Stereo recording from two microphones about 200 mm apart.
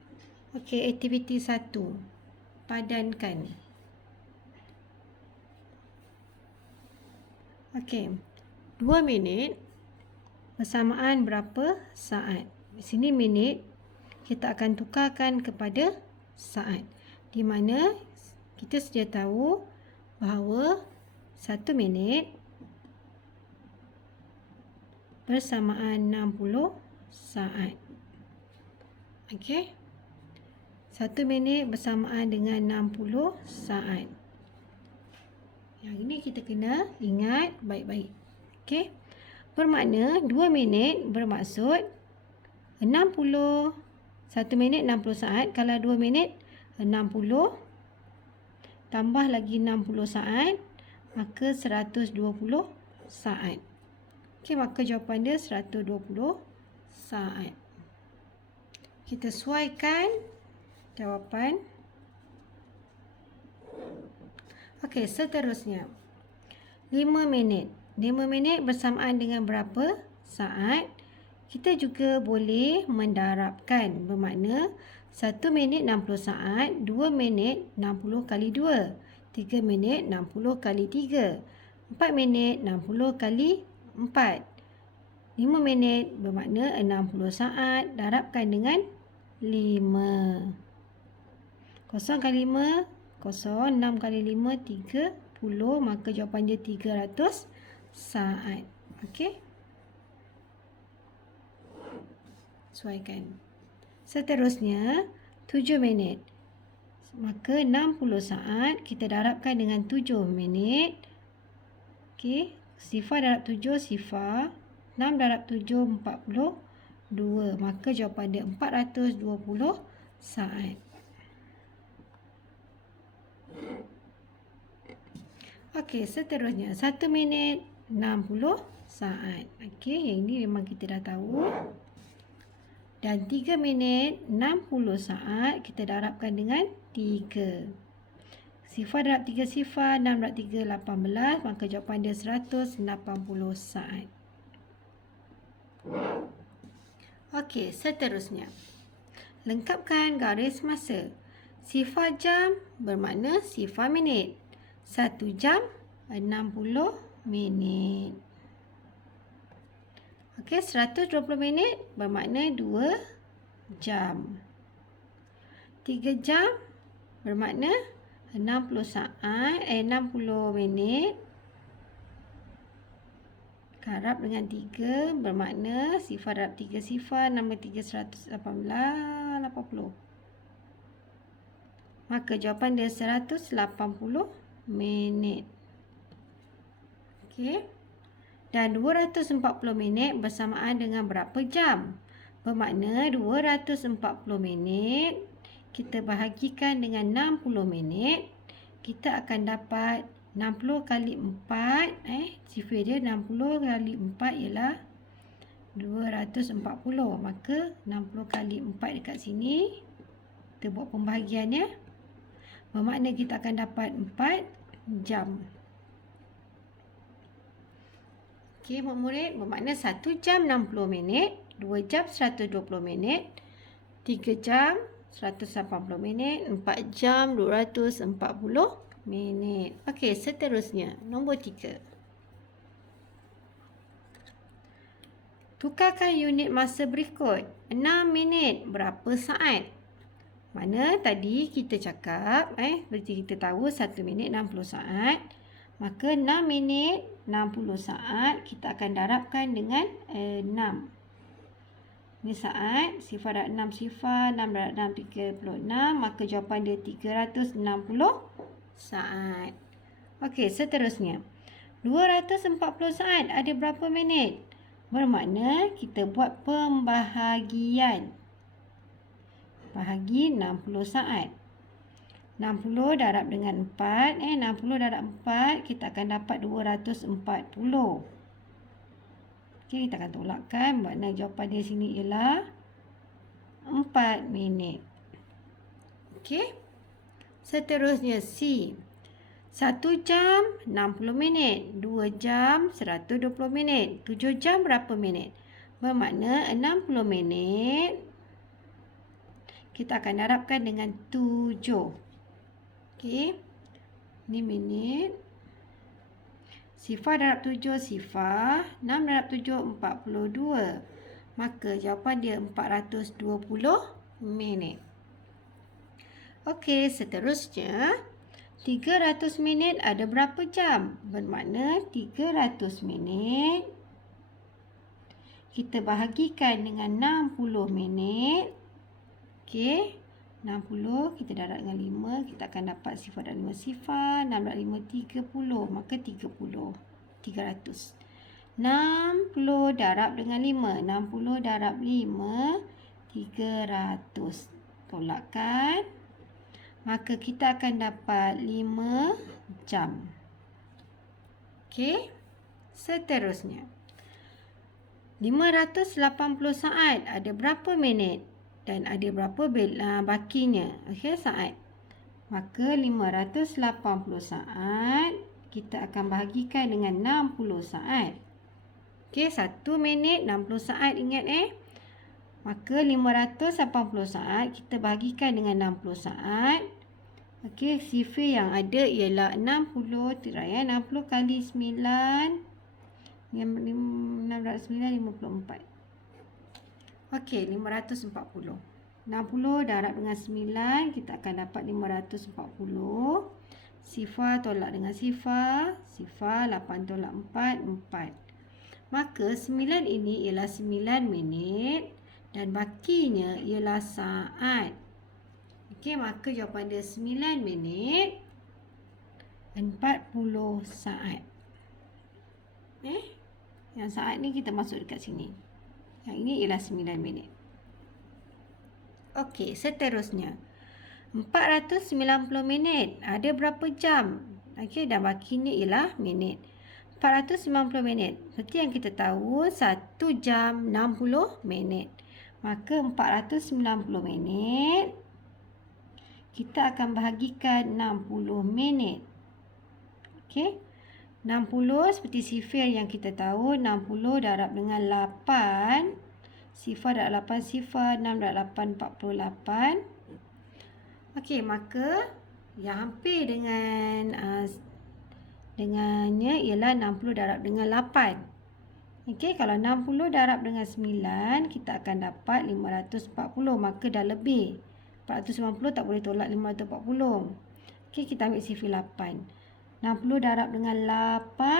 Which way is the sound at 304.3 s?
45° left (ahead or behind).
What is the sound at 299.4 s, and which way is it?
A woman's voice, 45° left (ahead or behind).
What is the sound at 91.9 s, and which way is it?
A woman's voice, 45° left (ahead or behind).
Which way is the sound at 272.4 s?
40° left (ahead or behind).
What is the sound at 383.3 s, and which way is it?
A woman's voice, 40° left (ahead or behind).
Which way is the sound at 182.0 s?
45° left (ahead or behind).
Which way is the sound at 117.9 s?
50° left (ahead or behind).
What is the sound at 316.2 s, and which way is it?
A woman's voice, 50° left (ahead or behind).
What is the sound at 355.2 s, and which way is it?
A woman's voice, 50° left (ahead or behind).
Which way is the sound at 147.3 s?
55° left (ahead or behind).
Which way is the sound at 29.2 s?
55° left (ahead or behind).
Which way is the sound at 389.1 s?
45° left (ahead or behind).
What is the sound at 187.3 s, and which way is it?
Speech, 55° left (ahead or behind).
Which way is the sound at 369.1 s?
55° left (ahead or behind).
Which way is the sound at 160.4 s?
50° left (ahead or behind).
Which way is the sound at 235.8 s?
50° left (ahead or behind).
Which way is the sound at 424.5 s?
50° left (ahead or behind).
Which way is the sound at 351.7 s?
55° left (ahead or behind).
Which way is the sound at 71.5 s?
50° left (ahead or behind).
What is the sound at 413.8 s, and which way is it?
A woman's voice, 45° left (ahead or behind).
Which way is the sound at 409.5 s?
45° left (ahead or behind).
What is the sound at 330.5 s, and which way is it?
A woman's voice, 40° left (ahead or behind).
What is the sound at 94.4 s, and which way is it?
A woman's voice, 45° left (ahead or behind).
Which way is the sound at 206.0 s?
50° left (ahead or behind).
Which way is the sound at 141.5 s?
45° left (ahead or behind).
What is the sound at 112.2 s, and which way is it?
A woman's voice, 40° left (ahead or behind).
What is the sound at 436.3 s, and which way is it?
Speech, 40° left (ahead or behind).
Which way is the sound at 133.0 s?
55° left (ahead or behind).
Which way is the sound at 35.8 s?
55° left (ahead or behind).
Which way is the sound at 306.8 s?
45° left (ahead or behind).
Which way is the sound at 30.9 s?
50° left (ahead or behind).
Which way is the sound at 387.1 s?
55° left (ahead or behind).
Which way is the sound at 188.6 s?
50° left (ahead or behind).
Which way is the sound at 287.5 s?
55° left (ahead or behind).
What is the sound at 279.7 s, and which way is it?
A woman's voice, 40° left (ahead or behind).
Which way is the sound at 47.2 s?
40° left (ahead or behind).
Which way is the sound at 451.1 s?
55° left (ahead or behind).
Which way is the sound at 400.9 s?
50° left (ahead or behind).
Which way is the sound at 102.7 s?
50° left (ahead or behind).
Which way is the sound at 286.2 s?
55° left (ahead or behind).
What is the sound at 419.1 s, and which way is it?
A woman's voice, 55° left (ahead or behind).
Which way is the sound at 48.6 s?
40° left (ahead or behind).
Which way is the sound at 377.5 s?
40° left (ahead or behind).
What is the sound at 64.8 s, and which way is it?
A woman's voice, 55° left (ahead or behind).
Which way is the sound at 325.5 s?
40° left (ahead or behind).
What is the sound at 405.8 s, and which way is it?
A woman's voice, 55° left (ahead or behind).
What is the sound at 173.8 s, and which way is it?
A woman's voice, 45° left (ahead or behind).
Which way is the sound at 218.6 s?
50° left (ahead or behind).